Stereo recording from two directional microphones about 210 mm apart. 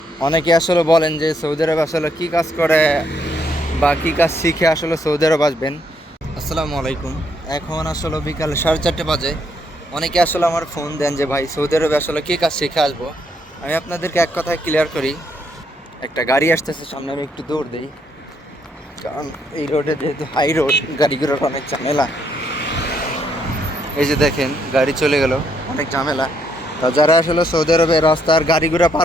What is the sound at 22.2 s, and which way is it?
Vehicle, 55° left (ahead or behind).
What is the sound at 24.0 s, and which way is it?
Speech, centre (ahead or behind).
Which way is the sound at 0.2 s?
20° left (ahead or behind).